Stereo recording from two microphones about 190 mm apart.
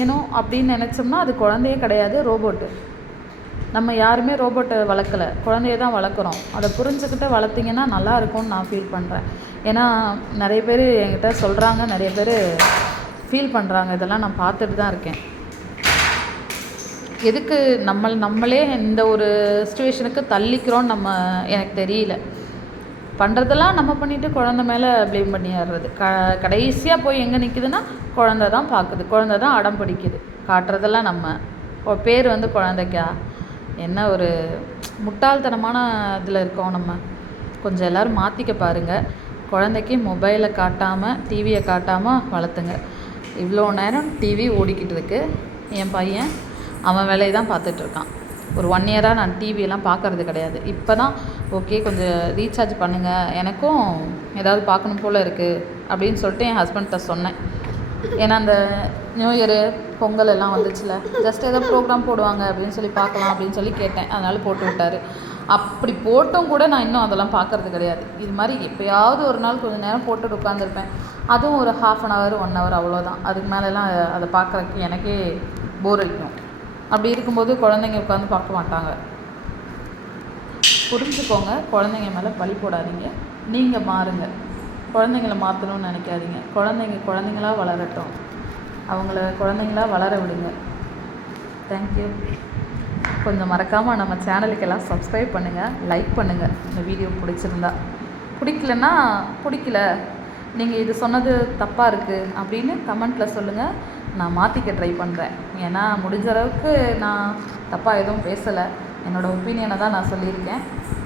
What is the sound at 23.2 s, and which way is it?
A woman's voice, 5° left (ahead or behind).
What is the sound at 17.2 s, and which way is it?
A woman's voice, centre (ahead or behind).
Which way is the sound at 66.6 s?
20° right (ahead or behind).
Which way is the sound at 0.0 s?
15° left (ahead or behind).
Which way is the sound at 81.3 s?
30° right (ahead or behind).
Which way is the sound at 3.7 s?
10° left (ahead or behind).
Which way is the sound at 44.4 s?
Centre (ahead or behind).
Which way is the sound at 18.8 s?
15° left (ahead or behind).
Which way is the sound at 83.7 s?
15° right (ahead or behind).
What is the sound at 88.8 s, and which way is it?
A woman's voice, 15° right (ahead or behind).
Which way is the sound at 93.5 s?
10° right (ahead or behind).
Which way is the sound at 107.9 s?
20° left (ahead or behind).